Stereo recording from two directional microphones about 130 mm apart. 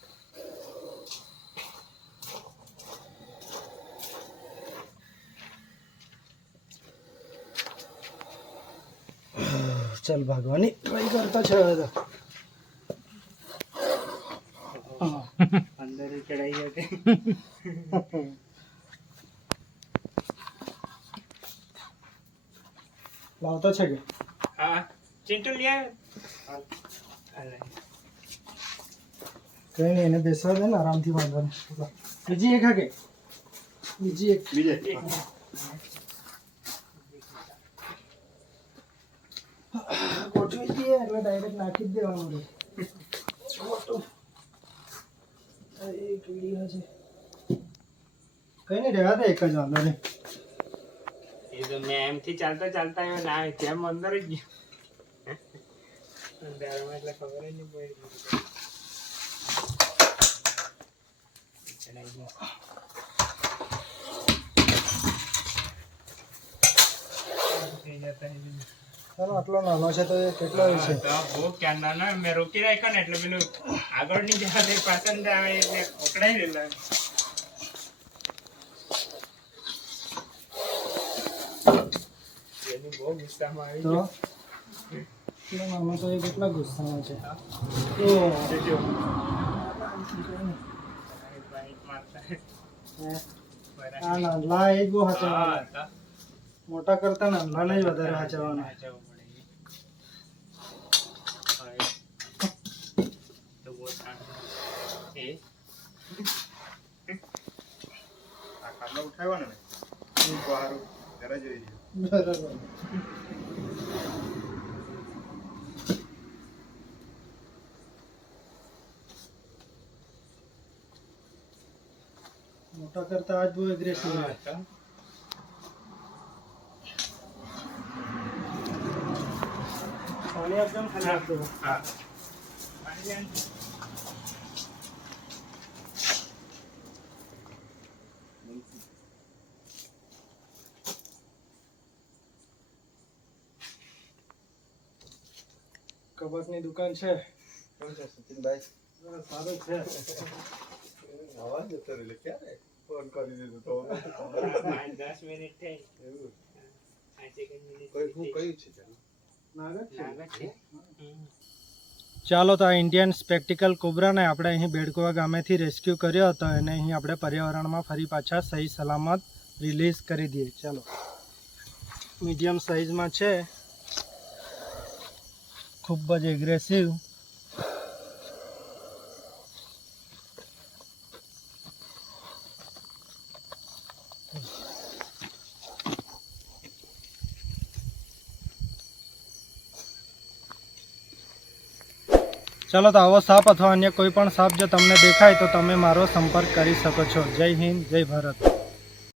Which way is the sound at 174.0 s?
Centre (ahead or behind).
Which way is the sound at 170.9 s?
15° right (ahead or behind).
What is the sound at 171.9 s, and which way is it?
Livestock, centre (ahead or behind).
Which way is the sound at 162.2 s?
Centre (ahead or behind).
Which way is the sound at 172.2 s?
10° left (ahead or behind).